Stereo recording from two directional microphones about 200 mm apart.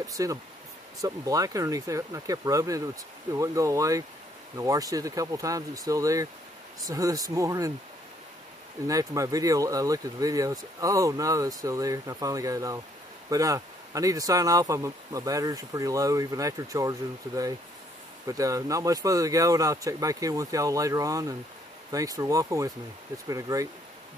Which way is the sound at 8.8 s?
15° right (ahead or behind).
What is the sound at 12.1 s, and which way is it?
Speech, 15° right (ahead or behind).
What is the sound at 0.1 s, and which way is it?
Speech, 15° right (ahead or behind).